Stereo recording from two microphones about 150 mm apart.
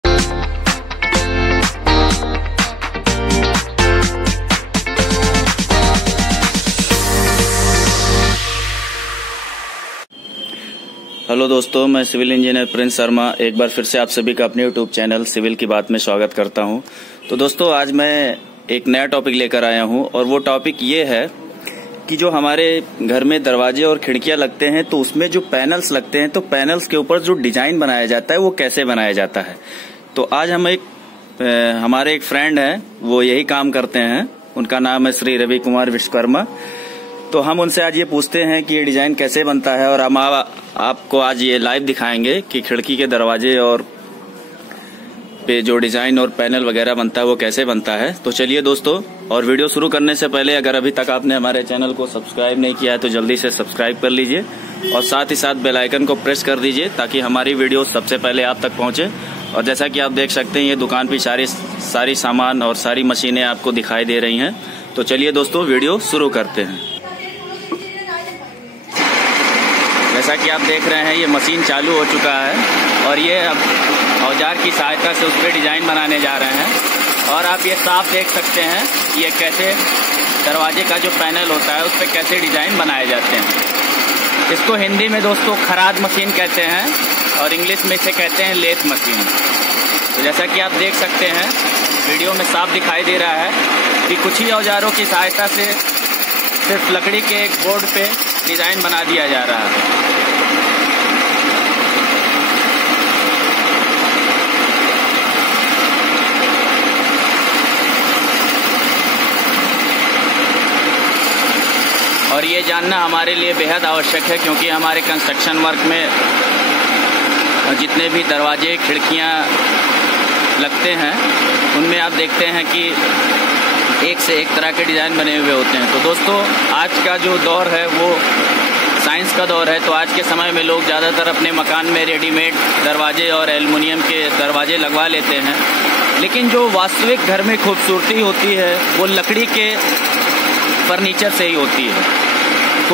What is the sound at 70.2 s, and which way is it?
Speech, centre (ahead or behind).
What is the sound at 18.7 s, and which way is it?
A man's voice, 5° right (ahead or behind).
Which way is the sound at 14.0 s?
Centre (ahead or behind).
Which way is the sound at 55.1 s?
Centre (ahead or behind).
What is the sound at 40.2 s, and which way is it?
Speech, centre (ahead or behind).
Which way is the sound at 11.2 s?
Centre (ahead or behind).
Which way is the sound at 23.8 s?
15° left (ahead or behind).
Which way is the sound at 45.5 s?
Centre (ahead or behind).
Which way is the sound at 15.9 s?
10° left (ahead or behind).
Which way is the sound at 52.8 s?
Centre (ahead or behind).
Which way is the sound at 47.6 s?
Centre (ahead or behind).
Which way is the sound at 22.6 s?
10° left (ahead or behind).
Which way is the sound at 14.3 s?
15° right (ahead or behind).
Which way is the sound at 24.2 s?
10° right (ahead or behind).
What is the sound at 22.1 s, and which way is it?
Speech, 15° right (ahead or behind).